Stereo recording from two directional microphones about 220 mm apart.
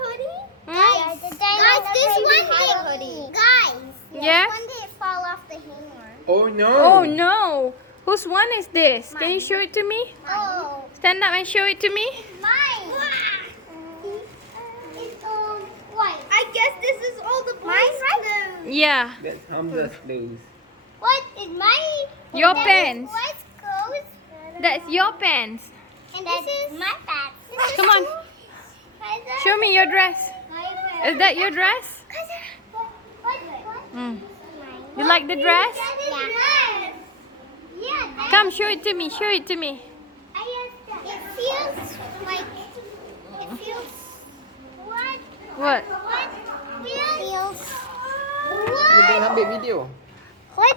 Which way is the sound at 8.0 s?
10° left (ahead or behind).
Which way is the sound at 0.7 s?
5° left (ahead or behind).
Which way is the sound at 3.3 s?
50° left (ahead or behind).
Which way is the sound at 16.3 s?
60° right (ahead or behind).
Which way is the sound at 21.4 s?
15° left (ahead or behind).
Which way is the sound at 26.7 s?
Centre (ahead or behind).